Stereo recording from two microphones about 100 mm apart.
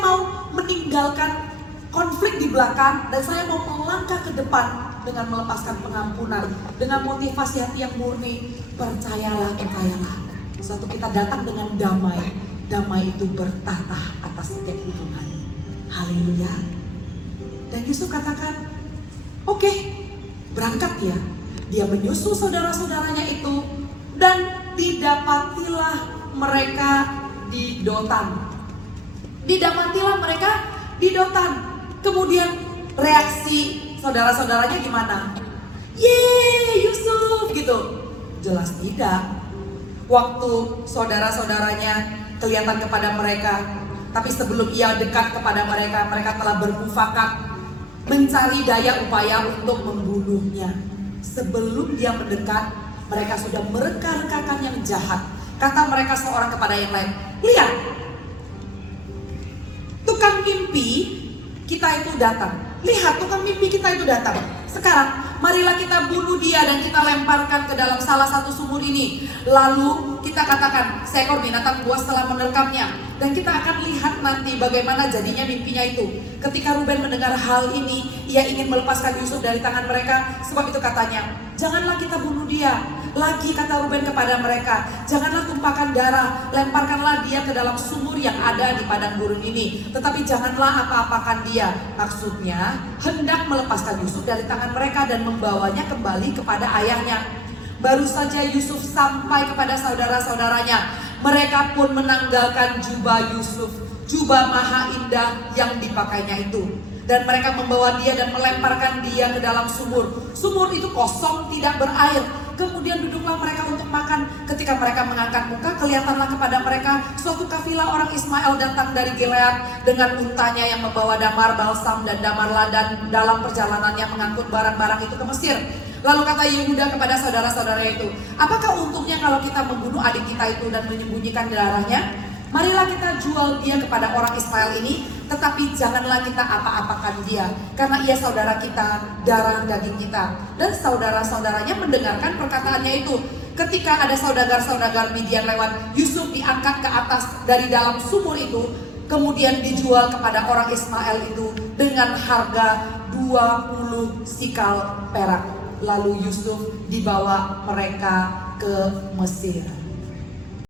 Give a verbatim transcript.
mau meninggalkan konflik di belakang dan saya mau melangkah ke depan dengan melepaskan pengampunan, dengan motivasi hati yang murni. Percayalah, percayalah. Suatu kita datang dengan damai, damai itu bertata atas setiap hubungan. Haleluya. Dan Yusuf katakan, oke, okay, berangkat ya. Dia menyusul saudara-saudaranya itu dan didapatilah mereka di Dotan. Didapatilah mereka di Dotan. Kemudian reaksi saudara-saudaranya gimana? Yeay, Yusuf gitu. Jelas tidak. Waktu saudara-saudaranya kelihatan kepada mereka, tapi sebelum ia dekat kepada mereka, mereka telah bermufakat mencari daya upaya untuk membunuhnya. Sebelum dia mendekat, mereka sudah mereka-rekakan yang jahat. Kata mereka seorang kepada yang lain, lihat, tukang mimpi kita itu datang. Lihat, tukang mimpi kita itu datang. Sekarang, marilah kita bunuh dia dan kita lemparkan ke dalam salah satu sumur ini. Lalu kita katakan, seekor binatang buas telah menerkamnya. Dan kita akan lihat nanti bagaimana jadinya mimpinya itu. Ketika Ruben mendengar hal ini, ia ingin melepaskan Yusuf dari tangan mereka. Sebab itu katanya, janganlah kita bunuh dia. Lagi kata Ruben kepada mereka, janganlah tumpahkan darah, lemparkanlah dia ke dalam sumur yang ada di padang gurun ini. Tetapi janganlah apa-apakan dia. Maksudnya, hendak melepaskan Yusuf dari tangan mereka dan membawanya kembali kepada ayahnya. Baru saja Yusuf sampai kepada saudara-saudaranya, mereka pun menanggalkan jubah Yusuf, jubah maha indah yang dipakainya itu. Dan mereka membawa dia dan melemparkan dia ke dalam sumur. Sumur itu kosong, tidak berair. Kemudian duduklah mereka untuk makan. Ketika mereka mengangkat muka, kelihatanlah kepada mereka suatu kafilah orang Ismail datang dari Gilead dengan untanya yang membawa damar, balsam, dan damar ladan dalam perjalanannya mengangkut barang-barang itu ke Mesir. Lalu kata Yehuda kepada saudara-saudara itu, apakah untungnya kalau kita membunuh adik kita itu dan menyembunyikan darahnya? Marilah kita jual dia kepada orang Ismail ini, tetapi janganlah kita apa-apakan dia, karena ia saudara kita, darah daging kita. Dan saudara-saudaranya mendengarkan perkataannya itu. Ketika ada saudagar-saudagar Midian lewat, Yusuf diangkat ke atas dari dalam sumur itu, kemudian dijual kepada orang Ismail itu dengan harga dua puluh sikal perak. Lalu Yusuf dibawa mereka ke Mesir.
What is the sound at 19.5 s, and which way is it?
A woman's voice, 35° left (ahead or behind).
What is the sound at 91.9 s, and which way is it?
A woman's voice, 35° left (ahead or behind).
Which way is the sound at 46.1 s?
35° left (ahead or behind).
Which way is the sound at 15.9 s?
35° left (ahead or behind).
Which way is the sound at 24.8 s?
35° left (ahead or behind).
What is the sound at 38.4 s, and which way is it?
A woman's voice, 35° left (ahead or behind).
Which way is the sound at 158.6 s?
35° left (ahead or behind).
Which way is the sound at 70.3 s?
35° left (ahead or behind).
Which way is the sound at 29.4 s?
35° left (ahead or behind).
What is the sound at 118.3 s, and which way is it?
A woman's voice, 35° left (ahead or behind).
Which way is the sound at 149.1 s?
35° left (ahead or behind).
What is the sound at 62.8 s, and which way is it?
A woman's voice, 35° left (ahead or behind).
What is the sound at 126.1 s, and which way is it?
A woman's voice, 35° left (ahead or behind).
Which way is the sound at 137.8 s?
40° left (ahead or behind).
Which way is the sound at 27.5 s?
35° left (ahead or behind).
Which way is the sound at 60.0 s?
35° left (ahead or behind).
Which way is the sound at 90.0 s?
30° left (ahead or behind).